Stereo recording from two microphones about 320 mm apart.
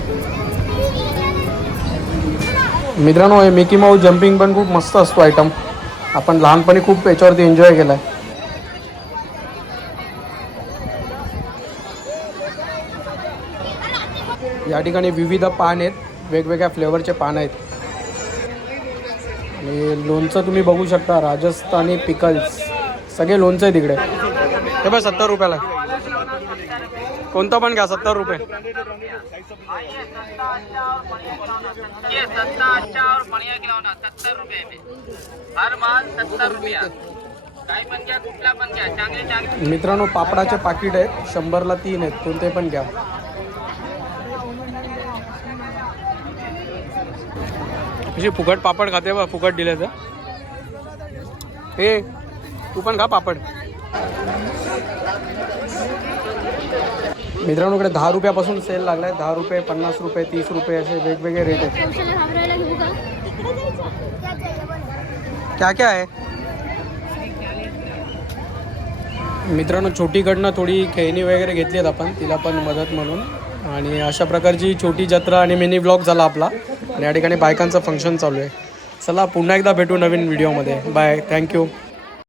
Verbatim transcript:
मित्रांनो, हे Mickey Mouse jumping पण खूप मस्त असतो आयटम. आपण लहानपणी खूप याच्यावरती एन्जॉय केलाय. या ठिकाणी विविध पान आहेत, वेगवेगळ्या फ्लेवरचे पान आहेत. आणि लोणचं तुम्ही बघू शकता, राजस्थानी पिकल्स सगळे लोणचं आहे तिकडे. हे बघ सत्तर रुपयाला, कोणतं पण घ्या सत्तर रुपये. मित्रांनो, पापडाचे पाकिट आहेत, शंभरला तीन आहेत, कोणते पण घ्या. अशी फुकट पापड खाते बा, फुकट दिले तर. हे तू पण खा पापड. मित्रांनो, इकडे दहा रुपयापासून सेल लागला आहे. दहा रुपये, पन्नास रुपये, तीस रुपये असे वेगवेगळे रेट आहेत. क्या क्या आहे मित्रांनो? छोटीकडनं थोडी खेळणी वगैरे घेतली आहेत आपण, तिला पण मदत म्हणून. आणि अशा प्रकारची छोटी जत्रा आणि मिनी ब्लॉग झाला आपला. आणि या ठिकाणी बायकांचं फंक्शन चालू आहे. चला पुन्हा एकदा भेटू नवीन व्हिडिओमध्ये. Bye, thank you.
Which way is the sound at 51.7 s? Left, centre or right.
Centre.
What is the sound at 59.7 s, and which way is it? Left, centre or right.
A man's voice, centre.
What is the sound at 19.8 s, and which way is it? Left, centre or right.
Speech, centre.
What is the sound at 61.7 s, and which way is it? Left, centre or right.
Chatter, left.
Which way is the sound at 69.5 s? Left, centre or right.
Centre.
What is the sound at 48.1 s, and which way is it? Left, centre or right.
Speech, centre.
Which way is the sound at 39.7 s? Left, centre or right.
Centre.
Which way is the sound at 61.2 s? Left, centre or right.
Centre.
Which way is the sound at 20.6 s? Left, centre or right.
Centre.